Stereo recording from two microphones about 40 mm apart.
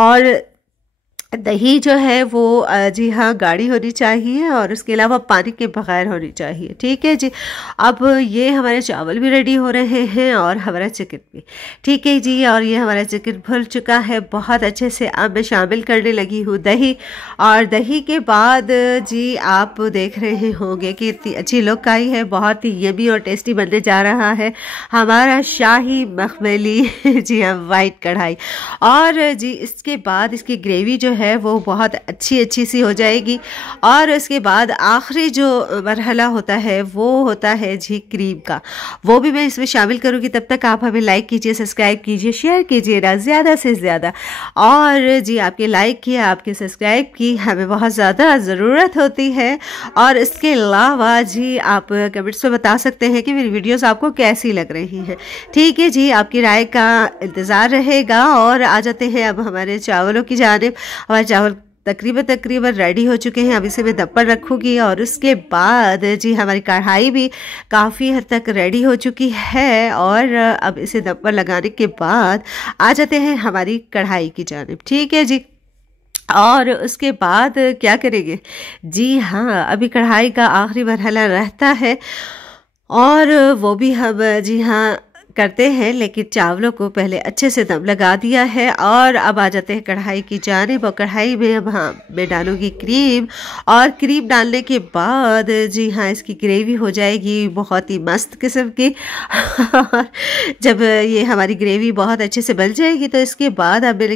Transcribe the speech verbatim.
और दही जो है वो जी हाँ गाढ़ी होनी चाहिए और उसके अलावा पानी के बगैर होनी चाहिए। ठीक है जी। अब ये हमारे चावल भी रेडी हो रहे हैं और हमारा चिकन भी। ठीक है जी। और ये हमारा चिकन भुन चुका है बहुत अच्छे से। अब मैं शामिल करने लगी हूँ दही, और दही के बाद जी आप देख रहे होंगे कि इतनी अच्छी लुक आई है, बहुत ही यमी और टेस्टी बनने जा रहा है हमारा शाही मखमली जी हाँ वाइट कढ़ाई। और जी इसके बाद इसकी ग्रेवी जो है है वो बहुत अच्छी अच्छी सी हो जाएगी। और उसके बाद आखिरी जो मरहला होता है वो होता है जी क्रीम का, वो भी मैं इसमें शामिल करूँगी। तब तक आप हमें लाइक कीजिए, सब्सक्राइब कीजिए, शेयर कीजिए ना ज़्यादा से ज़्यादा। और जी आपके लाइक की, आपके सब्सक्राइब की हमें बहुत ज़्यादा ज़रूरत होती है। और इसके अलावा जी आप कमेंट्स में बता सकते हैं कि मेरी वीडियोस आपको कैसी लग रही हैं। ठीक है जी, आपकी राय का इंतज़ार रहेगा। और आ जाते हैं अब हमारे चावलों की जानिब। हमारे चावल तकरीबन तकरीबन रेडी हो चुके हैं। अब इसे मैं दम पर रखूँगी। और उसके बाद जी हमारी कढ़ाई भी काफ़ी हद तक रेडी हो चुकी है। और अब इसे दम पर लगाने के बाद आ जाते हैं हमारी कढ़ाई की जानिब। ठीक है जी। और उसके बाद क्या करेंगे जी, हाँ अभी कढ़ाई का आखिरी मरहला रहता है और वो भी हम जी हाँ करते हैं, लेकिन चावलों को पहले अच्छे से दम लगा दिया है। और अब आ जाते हैं कढ़ाई की जानिब। और कढ़ाई में अब हाँ मैं डालूंगी क्रीम। और क्रीम डालने के बाद जी हाँ इसकी ग्रेवी हो जाएगी बहुत ही मस्त किस्म की। जब ये हमारी ग्रेवी बहुत अच्छे से बन जाएगी तो इसके बाद अब मैंने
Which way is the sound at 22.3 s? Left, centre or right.
Right.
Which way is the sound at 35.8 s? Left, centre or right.
Left.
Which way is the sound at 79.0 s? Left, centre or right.
Centre.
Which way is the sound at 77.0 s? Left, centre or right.
Centre.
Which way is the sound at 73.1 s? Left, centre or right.
Centre.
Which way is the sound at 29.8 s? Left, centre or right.
Left.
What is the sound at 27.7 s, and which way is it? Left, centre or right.
Speech, left.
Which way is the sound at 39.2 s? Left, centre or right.
Centre.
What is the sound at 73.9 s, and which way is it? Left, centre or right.
Speech, centre.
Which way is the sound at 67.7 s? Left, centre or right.
Right.